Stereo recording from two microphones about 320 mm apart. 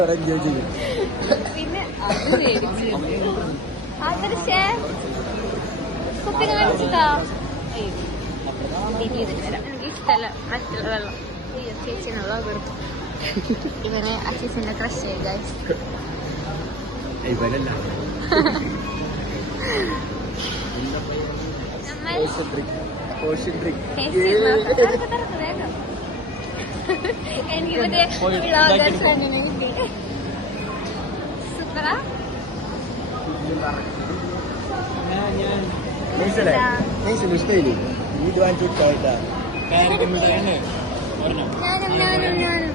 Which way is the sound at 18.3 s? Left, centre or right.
Centre.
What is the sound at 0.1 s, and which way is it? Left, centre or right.
A man's voice, centre.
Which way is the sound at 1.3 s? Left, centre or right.
Centre.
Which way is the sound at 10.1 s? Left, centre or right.
Centre.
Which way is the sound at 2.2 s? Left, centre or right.
Centre.